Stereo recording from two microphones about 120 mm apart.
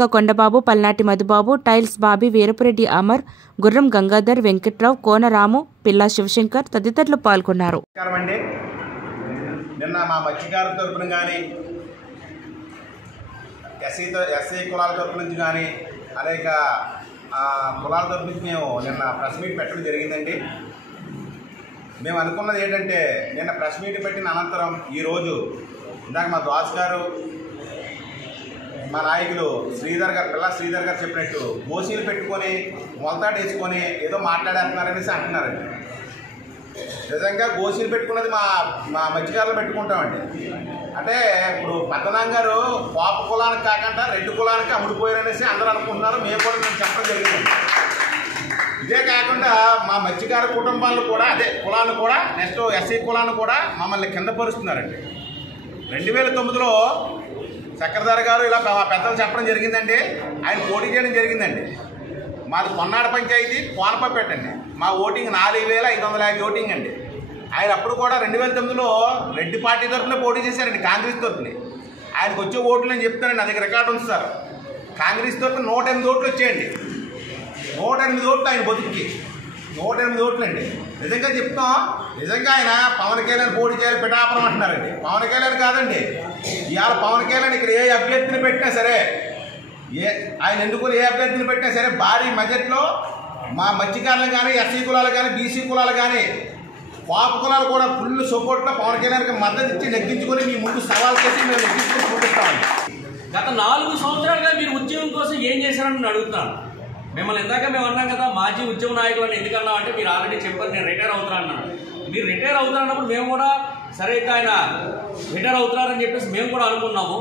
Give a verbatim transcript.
కొండబాబు, పల్నాటి Madhubabu, tiles Bobby, వీరపురెడ్డి Amar, గుర్రం గంగాధర్, వెంకట్రావు, కోనరాము, పిల్లా శివశంకర్ తదితరులు పాల్గొన్నారు. నిన్న మా మత్స్యకారుల తరపున కానీ ఎస్సీ ఎస్సీ కులాల తరపు నుంచి కానీ అనేక కులాల తరపు నుంచి మేము నిన్న ప్రెస్ మీట్ పెట్టడం జరిగిందండి. మేము అనుకున్నది ఏంటంటే నిన్న ప్రెస్ మీట్ పెట్టిన అనంతరం ఈరోజు ఇందాక మా దాస్ గారు, మా నాయకులు శ్రీధర్ గారు, పిల్ల శ్రీధర్ గారు చెప్పినట్టు గోసీలు పెట్టుకొని మొలతాడు వేసుకొని ఏదో మాట్లాడేస్తున్నారనేసి అంటున్నారండి. నిజంగా గోసీలు పెట్టుకున్నది మా మా మత్స్యకారులు పెట్టుకుంటామండి. అంటే ఇప్పుడు పద్దనాం గారు పాప కులానికి కాకుండా రెండు కులానికి అమ్ముడిపోయారనేసి అందరూ అనుకుంటున్నారు. మేము కూడా మేము చెప్పడం జరిగింది. ఇదే కాకుండా మా మత్స్యకార కుటుంబాలను కూడా అదే కులాన్ని కూడా నెక్స్ట్ ఎస్సీ కులాన్ని కూడా మమ్మల్ని కింద పరుస్తున్నారండి. రెండు వేల తొమ్మిదిలో చక్రధర్ గారు ఇలా మా పెద్దలు చెప్పడం జరిగిందండి. ఆయన పోటీ చేయడం జరిగిందండి. మాది కొన్నాడ పంచాయతీ కోనపపేట అండి. మా ఓటింగ్ నాలుగు వేల ఐదు వందల యాభై ఓటింగ్ అండి. ఆయన అప్పుడు కూడా రెండు వేల తొమ్మిదిలో రెడ్డి పార్టీ తరఫున పోటీ చేశారండి, కాంగ్రెస్ తరఫున. ఆయనకు వచ్చే ఓట్లు నేను చెప్తానండి, అది రికార్డు ఉంది సార్. కాంగ్రెస్ తరఫున నూట ఎనిమిది ఓట్లు వచ్చాయండి. నూట ఎనిమిది ఓట్లు ఆయన బతుకుకి నూట ఎనిమిది ఓట్లు అండి. నిజంగా చెప్తాం, నిజంగా ఆయన పవన్ కళ్యాణ్ పోటీ చేయాలి పిఠాపురం అంటున్నారండి. పవన్ కళ్యాణ్ కాదండి, ఇవాళ పవన్ కళ్యాణ్ ఇక్కడ ఏ అభ్యర్థిని పెట్టినా సరే, ఏ ఆయన ఎందుకు ఏ అభ్యర్థిని పెట్టినా సరే భారీ బడ్జెట్లో మా మత్స్యకారులు కానీ ఎస్సీ కులాలు కానీ బీసీ కులాలు కానీ పాప కులాలు కూడా ఫుల్ సపోర్ట్లో పవన్ కళ్యాణ్కి మద్దతు ఇచ్చి నెగ్గించుకొని మీ ముందు సవాల్ చేసి మేము నెగ్గించుకొని చూపిస్తామండి. గత నాలుగు సంవత్సరాలుగా మీరు ఉద్యోగం కోసం ఏం చేశారని నేను అడుగుతున్నాను. మిమ్మల్ని ఇందాక మేము అన్నాం కదా మాజీ ఉద్యోగ నాయకులను ఎందుకన్నా అంటే మీరు ఆల్రెడీ చెప్పారు నేను రిటైర్ అవుతాను అన్నాను. మీరు రిటైర్ అవుతారన్నప్పుడు మేము కూడా సరే ఆయన రిటైర్ అవుతున్నారని చెప్పేసి మేము కూడా అనుకున్నాము.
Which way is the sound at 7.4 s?
5° right (ahead or behind).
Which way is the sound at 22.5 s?
30° right (ahead or behind).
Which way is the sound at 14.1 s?
30° right (ahead or behind).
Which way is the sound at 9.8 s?
45° right (ahead or behind).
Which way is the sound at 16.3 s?
30° right (ahead or behind).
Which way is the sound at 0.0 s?
25° right (ahead or behind).